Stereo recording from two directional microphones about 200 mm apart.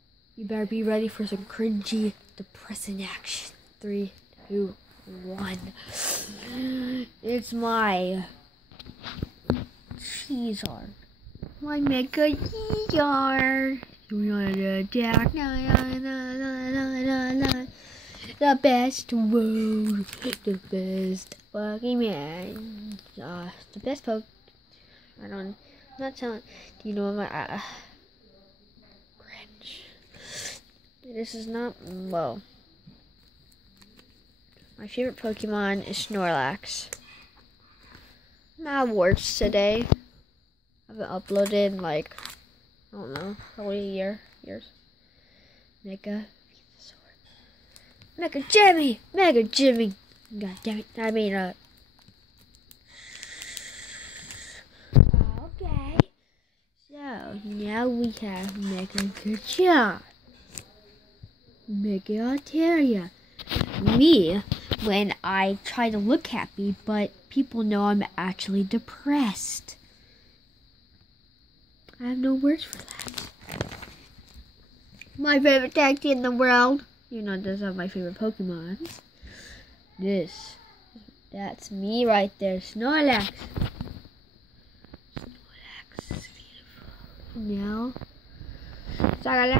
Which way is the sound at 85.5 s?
5° left (ahead or behind).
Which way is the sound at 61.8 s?
5° left (ahead or behind).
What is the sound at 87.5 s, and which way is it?
Speech, 10° left (ahead or behind).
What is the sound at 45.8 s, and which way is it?
Speech, centre (ahead or behind).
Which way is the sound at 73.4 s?
30° left (ahead or behind).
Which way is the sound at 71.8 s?
Centre (ahead or behind).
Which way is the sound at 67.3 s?
5° left (ahead or behind).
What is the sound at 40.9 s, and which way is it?
Speech, 5° left (ahead or behind).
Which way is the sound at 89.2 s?
15° left (ahead or behind).